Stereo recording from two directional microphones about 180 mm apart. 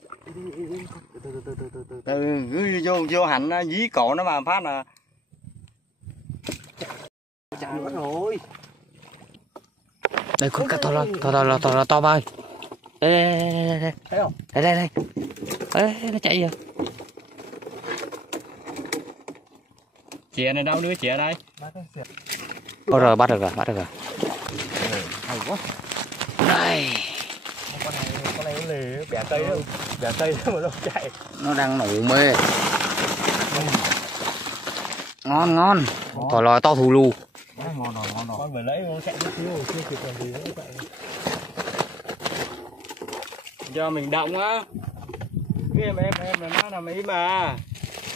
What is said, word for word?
từ cứ vô vô hành nó dí cổ nó mà phát là chạm mất rồi. Đây con cá to to to to to to bay. Đây đây đây thấy không? Đây đây đây. Ê, nó chạy rồi. Chè này đâu đứa chè đây? Ôi rồi bắt được rồi, bắt được rồi. Hay quá. Đây. Con này con này nó lì bẻ cây đâu, bẻ cây mà nó chạy. Nó đang nổ mê. Ngon ngon. Quả lòi to thù lù. Ngon rồi, ngon rồi. Con vừa lấy nó chạy chút xíu chưa kịp làm gì nữa vậy. Do mình động á. Cái em em em là nó là mấy bà.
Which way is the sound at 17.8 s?
60° right (ahead or behind).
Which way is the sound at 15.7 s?
30° right (ahead or behind).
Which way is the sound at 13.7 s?
20° right (ahead or behind).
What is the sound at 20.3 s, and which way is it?
Speech, 60° right (ahead or behind).